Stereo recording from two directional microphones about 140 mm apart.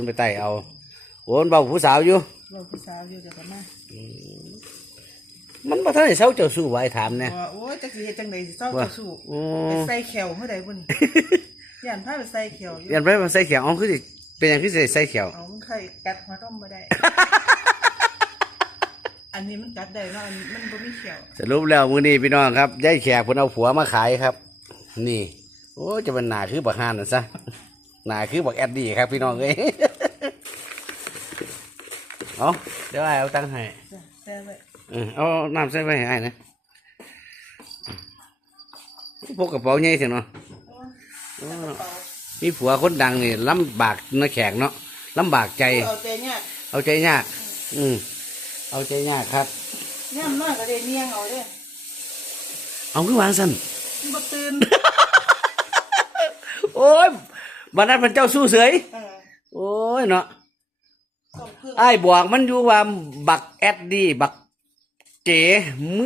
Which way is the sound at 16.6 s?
15° left (ahead or behind).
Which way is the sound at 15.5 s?
10° left (ahead or behind).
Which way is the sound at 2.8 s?
40° left (ahead or behind).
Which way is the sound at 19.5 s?
15° left (ahead or behind).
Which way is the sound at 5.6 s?
15° left (ahead or behind).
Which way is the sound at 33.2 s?
25° right (ahead or behind).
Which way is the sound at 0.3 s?
10° left (ahead or behind).